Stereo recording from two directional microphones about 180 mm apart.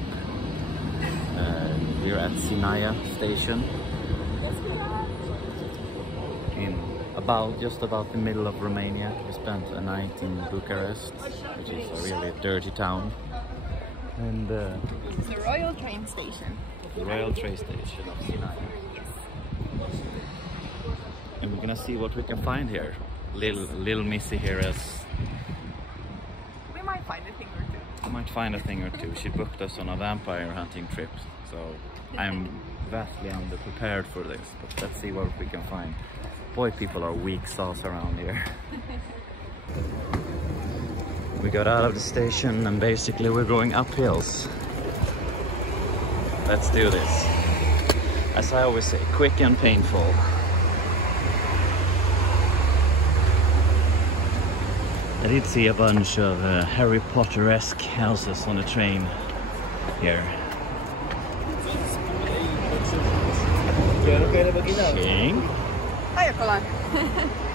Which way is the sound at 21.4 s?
40° right (ahead or behind).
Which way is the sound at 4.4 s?
20° right (ahead or behind).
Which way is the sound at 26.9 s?
10° right (ahead or behind).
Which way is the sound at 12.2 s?
25° right (ahead or behind).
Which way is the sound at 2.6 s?
20° right (ahead or behind).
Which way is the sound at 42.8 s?
35° left (ahead or behind).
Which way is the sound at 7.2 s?
20° right (ahead or behind).